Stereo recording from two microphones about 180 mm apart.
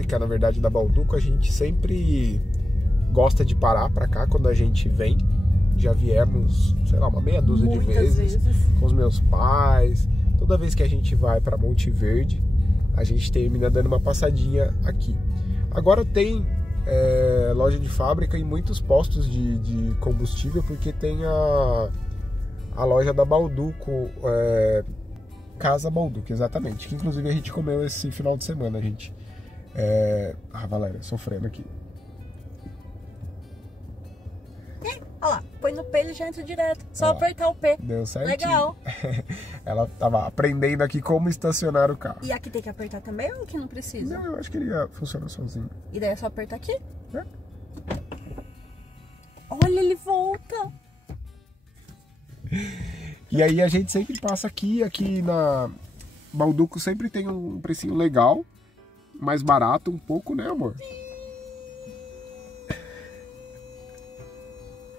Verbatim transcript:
que é na verdade da Balduco, a gente sempre gosta de parar pra cá quando a gente vem. Já viemos, sei lá, uma meia dúzia Muitas de vezes, vezes com os meus pais. Toda vez que a gente vai pra Monte Verde, a gente termina dando uma passadinha aqui. Agora tem é, loja de fábrica e muitos postos de, de combustível, porque tem a, a loja da Balduco, é, Casa Balduco, exatamente. Que inclusive a gente comeu esse final de semana, gente. É... Ah, Valéria, sofrendo aqui. Olha lá, põe no P e ele já entra direto. Só ah, apertar o P. Deu certinho. Legal. Ela tava aprendendo aqui como estacionar o carro. E aqui tem que apertar também ou que não precisa? Não, eu acho que ele ia funcionar sozinho. E daí é só apertar aqui? É. Olha, ele volta. E aí a gente sempre passa aqui, aqui na Balduco sempre tem um precinho legal, mais barato um pouco, né, amor? Sim.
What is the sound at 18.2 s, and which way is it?
Speech, 35° right (ahead or behind).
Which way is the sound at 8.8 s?
Centre (ahead or behind).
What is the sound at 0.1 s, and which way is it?
Speech, centre (ahead or behind).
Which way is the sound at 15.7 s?
Centre (ahead or behind).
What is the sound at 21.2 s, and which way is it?
Speech, 5° right (ahead or behind).